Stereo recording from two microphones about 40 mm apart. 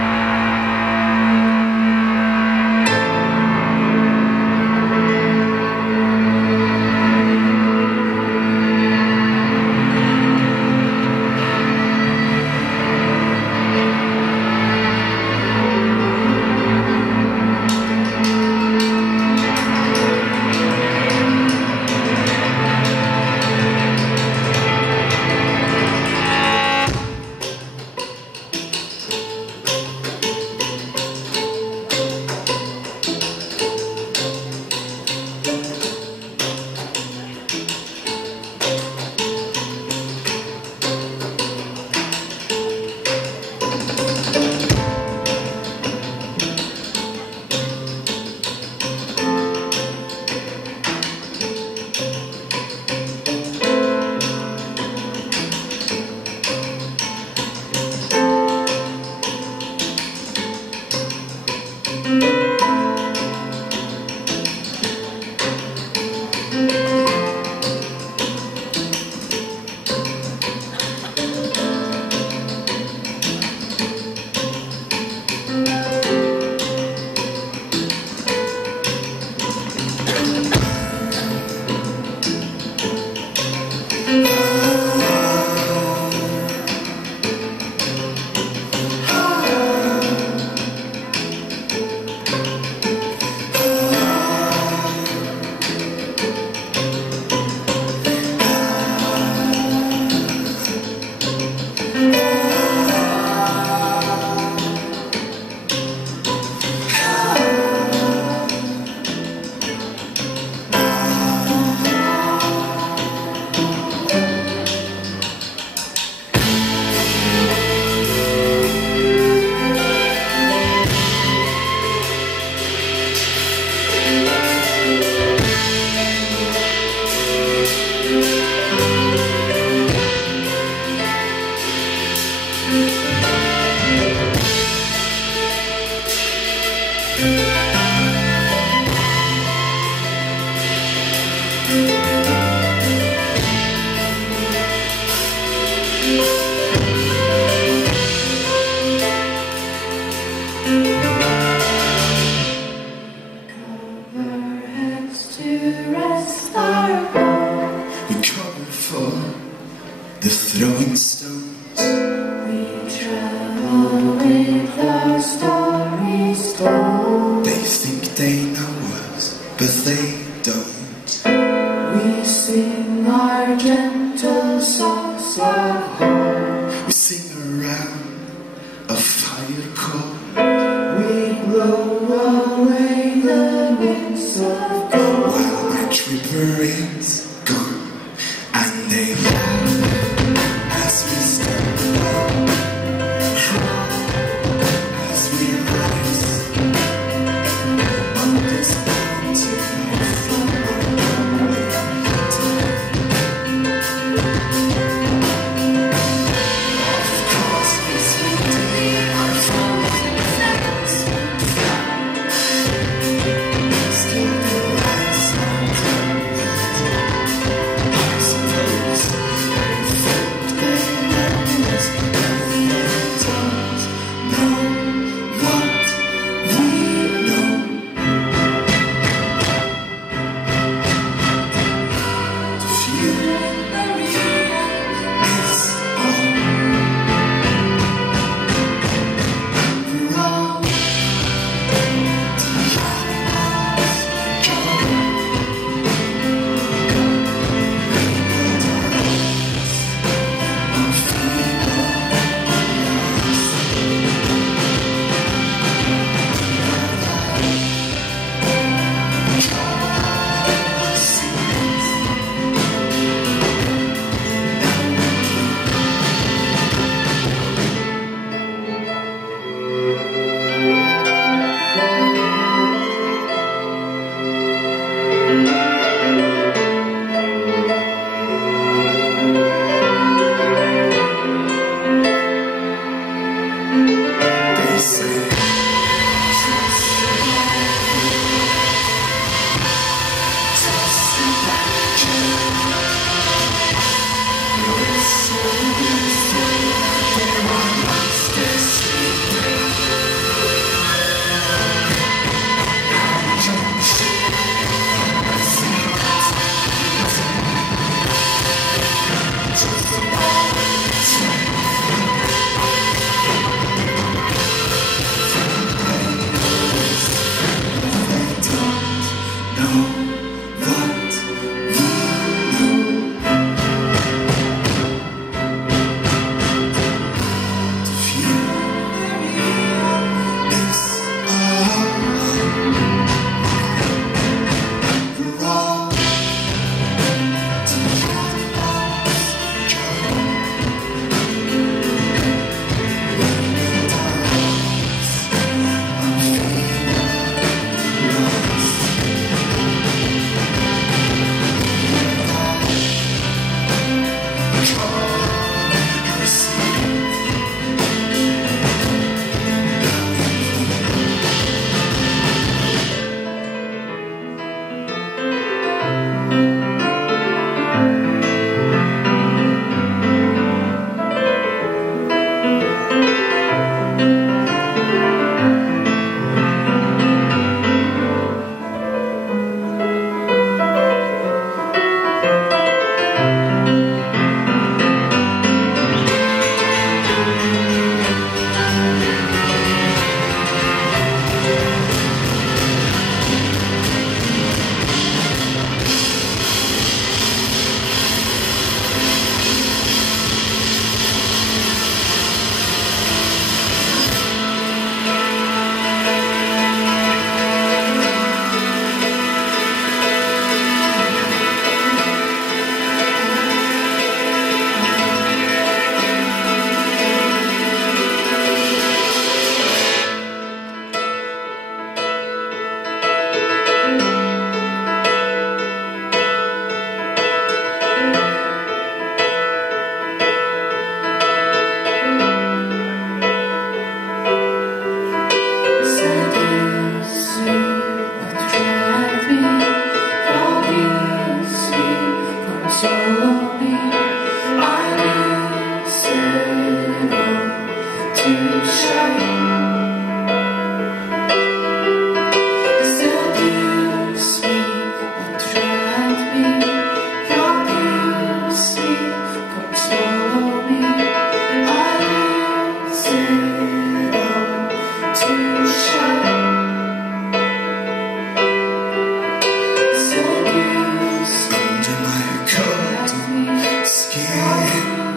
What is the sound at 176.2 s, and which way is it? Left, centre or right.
Music, centre.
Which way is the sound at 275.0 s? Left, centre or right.
Left.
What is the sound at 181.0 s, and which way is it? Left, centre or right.
Music, left.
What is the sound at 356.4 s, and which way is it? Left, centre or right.
Music, left.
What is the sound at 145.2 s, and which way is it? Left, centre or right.
Music, centre.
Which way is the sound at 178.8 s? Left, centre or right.
Left.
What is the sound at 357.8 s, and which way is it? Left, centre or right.
Music, left.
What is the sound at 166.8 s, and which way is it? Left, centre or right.
Music, centre.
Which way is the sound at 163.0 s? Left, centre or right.
Left.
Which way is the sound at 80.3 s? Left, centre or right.
Left.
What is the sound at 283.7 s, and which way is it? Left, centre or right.
Music, left.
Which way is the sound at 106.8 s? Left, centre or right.
Left.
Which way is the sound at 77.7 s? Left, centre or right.
Left.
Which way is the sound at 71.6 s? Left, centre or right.
Left.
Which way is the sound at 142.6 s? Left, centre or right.
Left.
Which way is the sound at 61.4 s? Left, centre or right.
Left.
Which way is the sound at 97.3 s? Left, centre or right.
Left.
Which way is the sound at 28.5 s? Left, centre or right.
Left.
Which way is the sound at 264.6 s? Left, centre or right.
Left.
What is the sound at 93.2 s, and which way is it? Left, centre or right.
Music, left.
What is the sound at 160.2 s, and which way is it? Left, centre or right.
Music, left.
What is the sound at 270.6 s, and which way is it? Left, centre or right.
Music, left.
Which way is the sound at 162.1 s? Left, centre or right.
Left.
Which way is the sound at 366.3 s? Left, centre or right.
Left.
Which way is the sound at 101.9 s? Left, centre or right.
Left.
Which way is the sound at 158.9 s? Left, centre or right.
Left.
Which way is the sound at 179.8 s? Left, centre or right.
Left.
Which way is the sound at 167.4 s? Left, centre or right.
Left.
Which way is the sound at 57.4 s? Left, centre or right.
Left.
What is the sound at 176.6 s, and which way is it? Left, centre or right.
Music, left.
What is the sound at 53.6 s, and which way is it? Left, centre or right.
Music, left.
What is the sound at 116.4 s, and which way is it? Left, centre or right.
Music, centre.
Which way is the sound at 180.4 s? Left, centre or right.
Left.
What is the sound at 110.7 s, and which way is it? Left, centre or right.
Music, left.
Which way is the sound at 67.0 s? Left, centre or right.
Left.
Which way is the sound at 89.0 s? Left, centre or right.
Left.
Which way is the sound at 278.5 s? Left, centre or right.
Left.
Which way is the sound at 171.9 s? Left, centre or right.
Left.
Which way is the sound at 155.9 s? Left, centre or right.
Left.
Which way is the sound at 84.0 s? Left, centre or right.
Left.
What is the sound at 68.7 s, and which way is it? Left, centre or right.
Music, left.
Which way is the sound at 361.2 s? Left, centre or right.
Left.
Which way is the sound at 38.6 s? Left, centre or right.
Left.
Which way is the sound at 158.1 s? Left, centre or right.
Left.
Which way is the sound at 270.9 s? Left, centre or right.
Left.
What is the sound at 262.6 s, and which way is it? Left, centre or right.
Music, left.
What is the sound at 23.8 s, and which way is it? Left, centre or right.
Music, left.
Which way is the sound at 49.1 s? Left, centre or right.
Left.